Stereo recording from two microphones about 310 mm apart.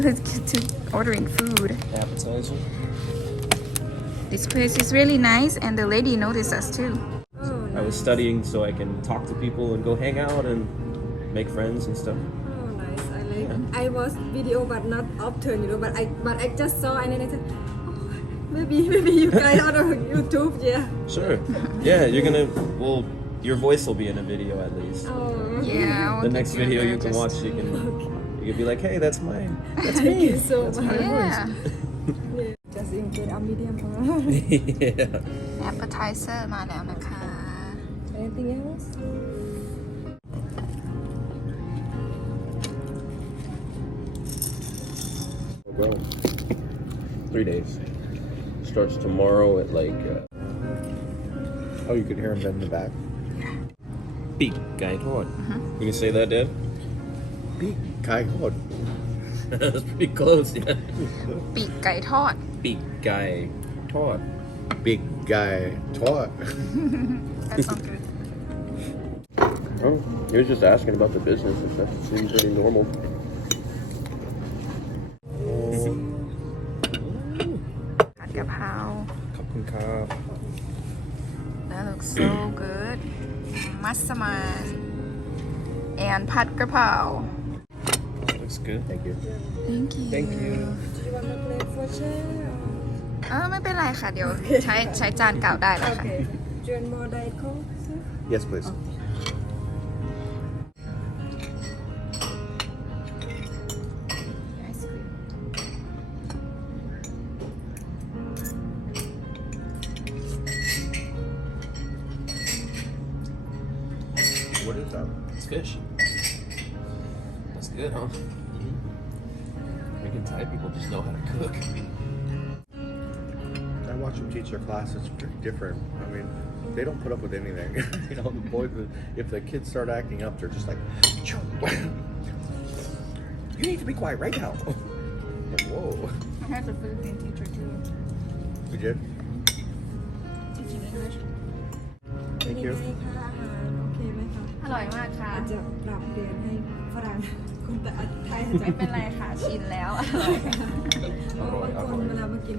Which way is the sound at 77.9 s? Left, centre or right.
Centre.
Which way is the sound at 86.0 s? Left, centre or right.
Centre.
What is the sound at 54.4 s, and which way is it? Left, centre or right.
Speech, centre.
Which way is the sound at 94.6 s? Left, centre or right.
Centre.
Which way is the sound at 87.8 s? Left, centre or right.
Centre.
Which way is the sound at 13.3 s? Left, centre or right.
Centre.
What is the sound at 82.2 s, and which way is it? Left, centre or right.
Music, centre.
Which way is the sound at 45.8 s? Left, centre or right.
Centre.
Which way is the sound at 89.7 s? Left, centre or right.
Centre.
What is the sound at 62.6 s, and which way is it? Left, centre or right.
Speech, right.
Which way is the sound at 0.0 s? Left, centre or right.
Centre.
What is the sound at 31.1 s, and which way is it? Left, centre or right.
A woman's voice, centre.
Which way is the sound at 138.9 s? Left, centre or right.
Centre.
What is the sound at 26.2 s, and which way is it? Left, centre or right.
Speech, centre.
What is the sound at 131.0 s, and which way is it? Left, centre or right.
Clink, centre.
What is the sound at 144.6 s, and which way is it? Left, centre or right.
A woman's voice, centre.